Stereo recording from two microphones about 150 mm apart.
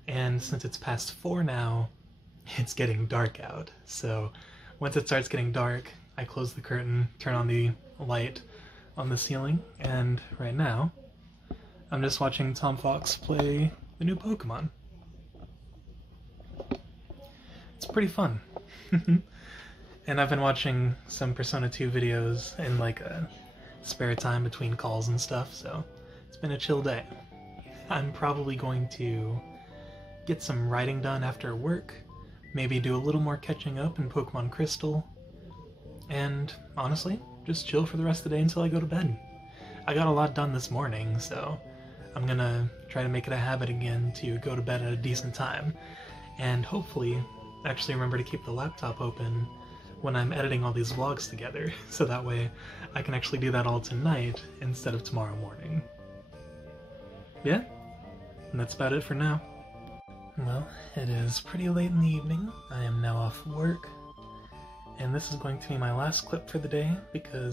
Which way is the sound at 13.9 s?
Centre (ahead or behind).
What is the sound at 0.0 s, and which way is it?
Speech, 5° right (ahead or behind).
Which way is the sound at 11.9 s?
Centre (ahead or behind).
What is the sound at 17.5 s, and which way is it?
Speech, centre (ahead or behind).